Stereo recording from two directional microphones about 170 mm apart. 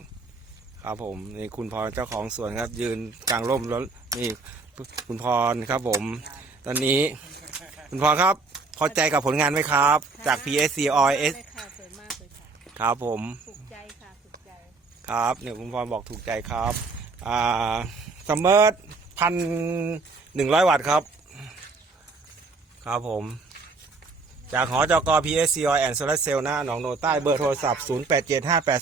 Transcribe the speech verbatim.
ครับผมนี่คุณพรเจ้าของสวนครับยืนกลางร่มแล้วนี่คุณพรครับผมตอนนี้คุณพรครับพอใจกับผลงานไหมครับจาก พี เอส ซี Oil เอสครับผมถูกใจค่ะถูกใจครับเนี่ยคุณพรบอกถูกใจครับอ่าซัมเมอร์พันหนึ่งร้อยวัตต์ครับครับผมจากหอจก พี เอส ซี Oil and Solar Cell หน้าหนองโนใต้เบอร์โทรศัพท์ศูนย์ แปด เจ็ด ห้า แปด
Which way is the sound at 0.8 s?
10° right (ahead or behind).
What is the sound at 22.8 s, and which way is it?
Speech, 5° right (ahead or behind).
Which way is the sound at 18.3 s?
15° right (ahead or behind).